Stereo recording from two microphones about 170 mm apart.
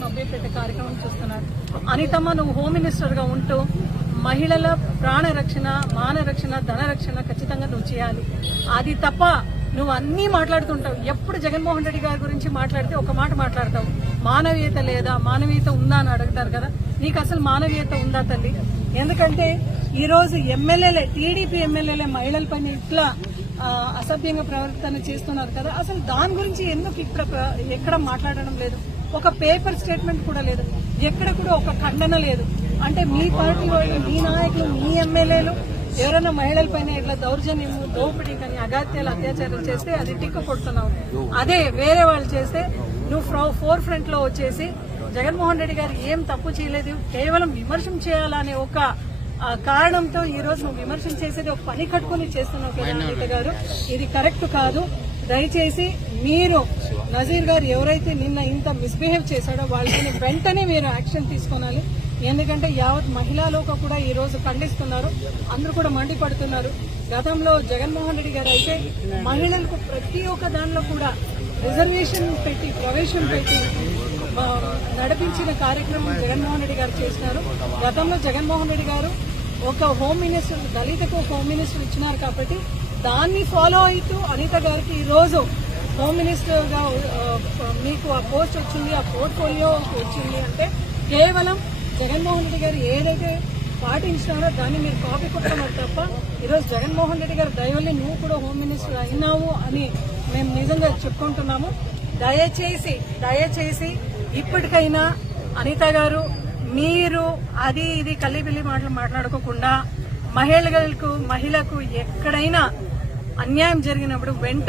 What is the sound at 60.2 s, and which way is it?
A woman's voice, 20° right (ahead or behind).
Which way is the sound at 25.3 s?
20° right (ahead or behind).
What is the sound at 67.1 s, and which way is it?
A woman's voice, 20° right (ahead or behind).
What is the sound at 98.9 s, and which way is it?
Speech, 25° right (ahead or behind).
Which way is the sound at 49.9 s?
15° right (ahead or behind).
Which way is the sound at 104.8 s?
15° right (ahead or behind).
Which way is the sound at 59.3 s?
Centre (ahead or behind).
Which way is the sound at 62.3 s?
20° right (ahead or behind).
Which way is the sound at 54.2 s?
20° right (ahead or behind).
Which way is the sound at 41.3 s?
5° right (ahead or behind).